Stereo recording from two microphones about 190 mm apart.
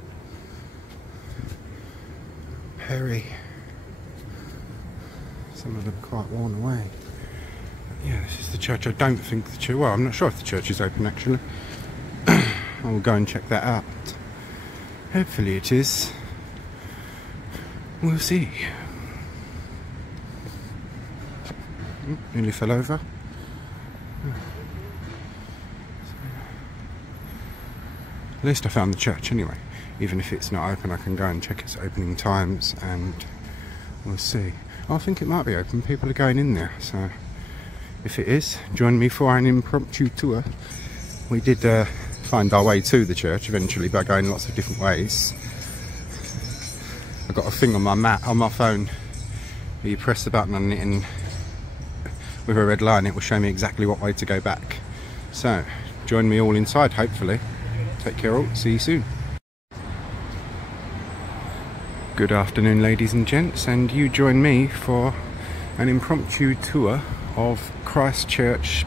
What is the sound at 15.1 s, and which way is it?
Speech, 10° left (ahead or behind).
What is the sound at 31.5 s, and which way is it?
Speech, 5° right (ahead or behind).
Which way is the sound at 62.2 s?
5° right (ahead or behind).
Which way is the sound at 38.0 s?
5° right (ahead or behind).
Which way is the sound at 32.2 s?
10° left (ahead or behind).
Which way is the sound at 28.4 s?
Centre (ahead or behind).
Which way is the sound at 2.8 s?
5° left (ahead or behind).